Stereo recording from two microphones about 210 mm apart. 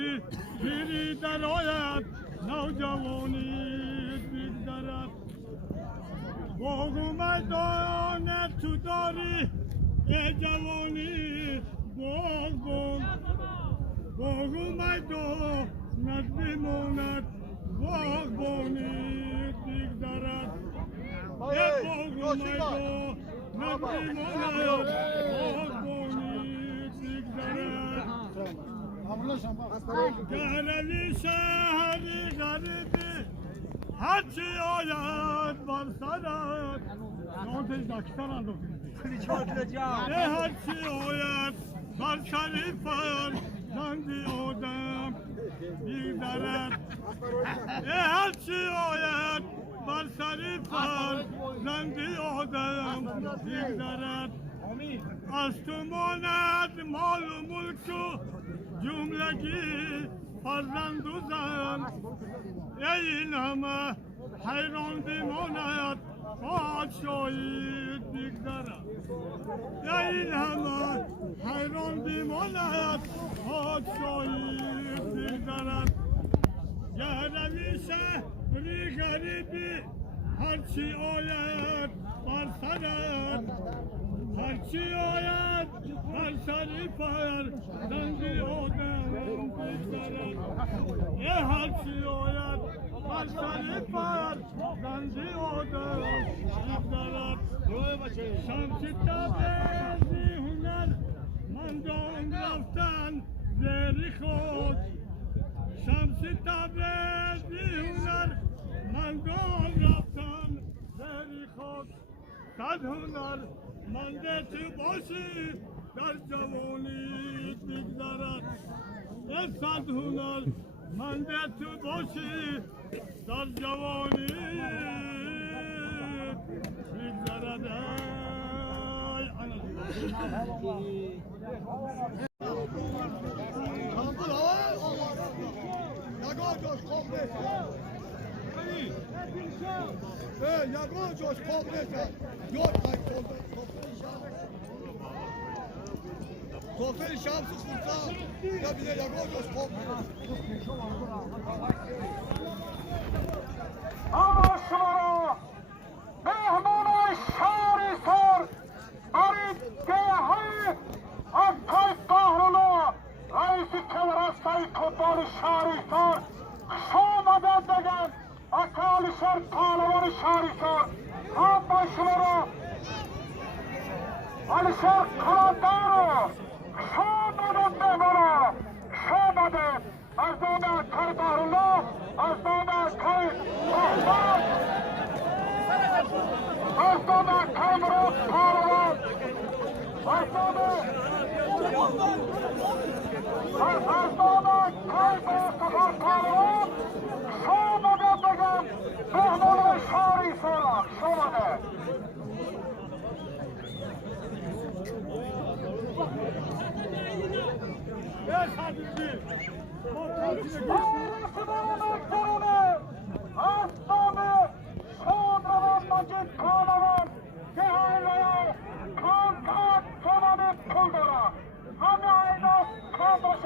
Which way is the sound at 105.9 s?
55° right (ahead or behind).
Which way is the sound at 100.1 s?
50° right (ahead or behind).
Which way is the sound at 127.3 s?
10° right (ahead or behind).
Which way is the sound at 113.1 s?
15° left (ahead or behind).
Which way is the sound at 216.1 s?
20° left (ahead or behind).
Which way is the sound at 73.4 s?
20° left (ahead or behind).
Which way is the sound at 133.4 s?
45° right (ahead or behind).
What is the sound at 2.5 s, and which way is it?
Vehicle, 5° right (ahead or behind).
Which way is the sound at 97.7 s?
45° right (ahead or behind).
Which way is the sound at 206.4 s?
40° left (ahead or behind).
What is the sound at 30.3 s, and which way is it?
Music, 45° right (ahead or behind).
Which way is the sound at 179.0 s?
5° left (ahead or behind).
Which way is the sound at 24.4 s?
50° right (ahead or behind).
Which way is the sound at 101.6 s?
55° right (ahead or behind).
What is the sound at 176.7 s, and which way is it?
Vehicle, 10° left (ahead or behind).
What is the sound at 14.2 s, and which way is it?
Speech, 50° right (ahead or behind).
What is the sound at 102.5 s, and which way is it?
Music, 55° right (ahead or behind).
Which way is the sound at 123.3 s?
5° right (ahead or behind).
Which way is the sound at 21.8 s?
45° right (ahead or behind).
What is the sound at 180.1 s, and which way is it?
A man's voice, 10° left (ahead or behind).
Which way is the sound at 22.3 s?
50° right (ahead or behind).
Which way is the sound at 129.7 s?
Centre (ahead or behind).